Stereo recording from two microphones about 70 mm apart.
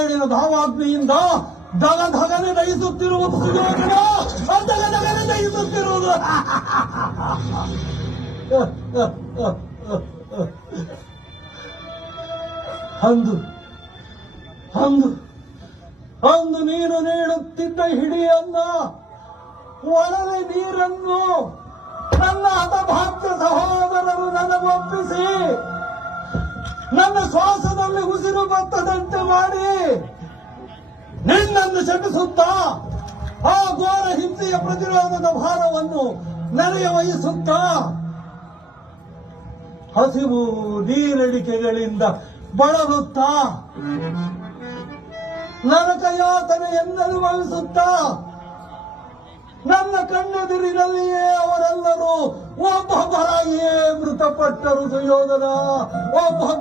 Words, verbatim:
ಆತ್ಮೆಯಿಂದ ದಗ ಧಗನೆ ದಹಿಸುತ್ತಿರುವುದು ಸುಯೋಧನ, ದಗ ಧಗನೆ ದಹಿಸುತ್ತಿರುವುದು. ಅಂದು ಅಂದು ಅಂದು ನೀನು ನೀಡುತ್ತಿದ್ದ ಹಿಡಿಯನ್ನ ಒಳಲೆ ನೀರನ್ನು ನನ್ನ ಹತಭಾಗ್ಯ ಸಹೋದರರು ನನಗೊಪ್ಪಿಸಿ ನನ್ನ ಶ್ವಾಸದಲ್ಲಿ ಉಸಿರು ಬತ್ತದಂತೆ ಮಾಡಿ ನಿನ್ನನ್ನು ಶಪಿಸುತ್ತಾ ಆ ಘೋರ ಹಿಂಸೆಯ ಪ್ರತಿರೋಧದ ಭಾರವನ್ನು ನನಗೆ ವಹಿಸುತ್ತಾ ಹಸಿವು ನೀರಡಿಕೆಗಳಿಂದ ಬಳಲುತ್ತಾ ನರಕಯಾತನೆಯನ್ನು ವಹಿಸುತ್ತಾ ನನ್ನ ಕಣ್ಣೆದುರಿನಲ್ಲಿಯೇ ಅವರೆಲ್ಲರೂ ಒಬ್ಬೊಬ್ಬರಾಗಿಯೇ ಮೃತಪಟ್ಟರು ಸುಯೋಧನ. ಒಬ್ಬ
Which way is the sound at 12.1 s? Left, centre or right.
Left.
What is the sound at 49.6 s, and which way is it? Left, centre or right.
A man's voice, left.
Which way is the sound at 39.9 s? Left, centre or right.
Left.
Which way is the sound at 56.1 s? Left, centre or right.
Left.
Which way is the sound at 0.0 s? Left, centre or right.
Left.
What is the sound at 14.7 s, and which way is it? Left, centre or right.
Speech, left.